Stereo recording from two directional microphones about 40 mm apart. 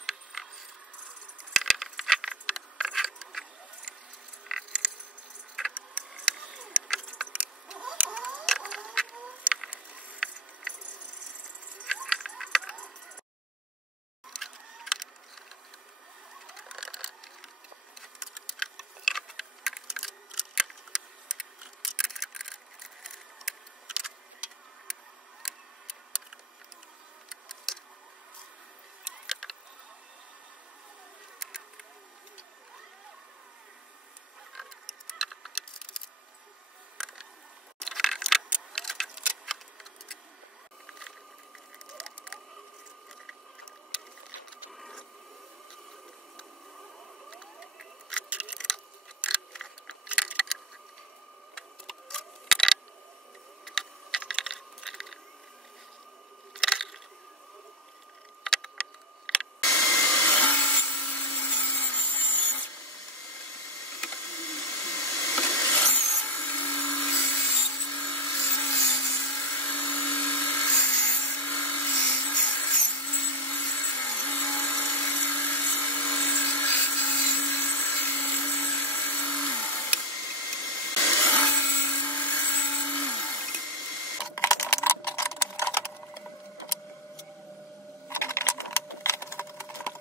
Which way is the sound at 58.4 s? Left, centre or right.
Centre.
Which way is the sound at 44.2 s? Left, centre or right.
Centre.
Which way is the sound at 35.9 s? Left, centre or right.
Left.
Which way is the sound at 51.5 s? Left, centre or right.
Centre.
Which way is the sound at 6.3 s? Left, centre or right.
Right.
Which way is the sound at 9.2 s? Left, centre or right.
Right.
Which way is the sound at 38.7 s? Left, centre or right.
Centre.